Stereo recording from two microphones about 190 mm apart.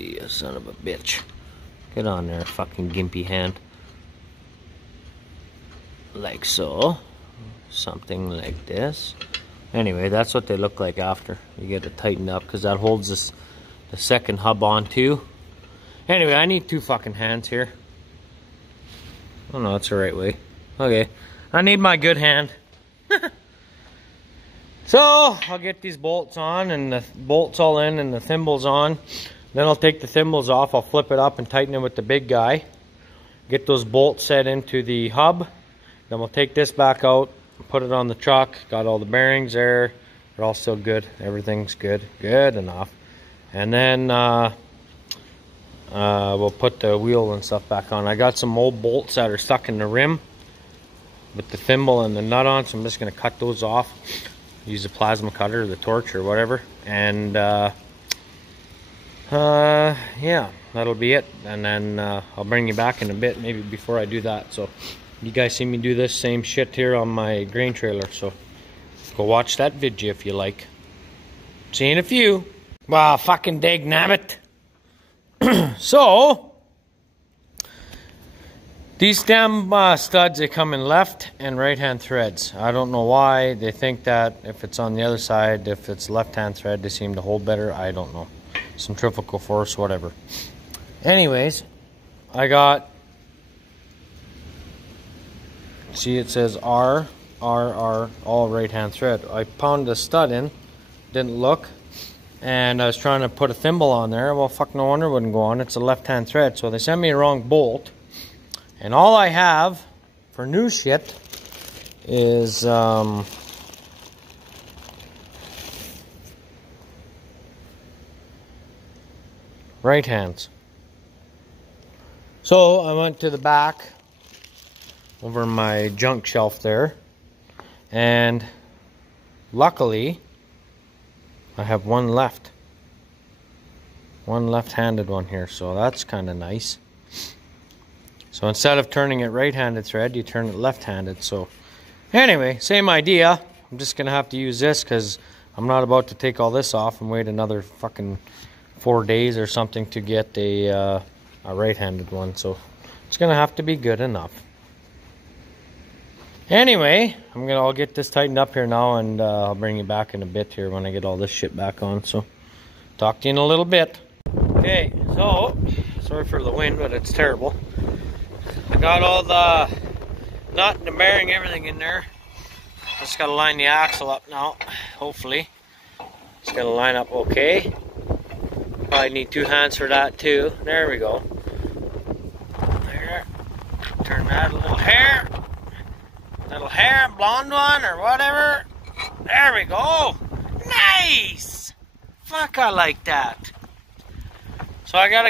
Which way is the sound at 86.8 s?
Centre (ahead or behind).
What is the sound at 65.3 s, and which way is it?
Speech, centre (ahead or behind).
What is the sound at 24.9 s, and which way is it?
A man's voice, 20° left (ahead or behind).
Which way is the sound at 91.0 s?
15° left (ahead or behind).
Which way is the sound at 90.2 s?
10° left (ahead or behind).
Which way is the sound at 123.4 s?
15° left (ahead or behind).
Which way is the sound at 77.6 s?
5° left (ahead or behind).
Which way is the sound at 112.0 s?
30° left (ahead or behind).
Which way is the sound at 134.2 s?
Centre (ahead or behind).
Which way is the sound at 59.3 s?
15° left (ahead or behind).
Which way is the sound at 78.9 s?
Centre (ahead or behind).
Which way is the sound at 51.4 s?
Centre (ahead or behind).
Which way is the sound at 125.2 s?
5° left (ahead or behind).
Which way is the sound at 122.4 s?
35° left (ahead or behind).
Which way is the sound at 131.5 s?
Centre (ahead or behind).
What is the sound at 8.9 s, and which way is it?
Mechanisms, 35° left (ahead or behind).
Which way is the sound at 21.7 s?
10° left (ahead or behind).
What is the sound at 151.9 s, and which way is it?
Speech, 15° left (ahead or behind).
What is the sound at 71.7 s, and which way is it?
A man's voice, centre (ahead or behind).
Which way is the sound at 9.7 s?
10° left (ahead or behind).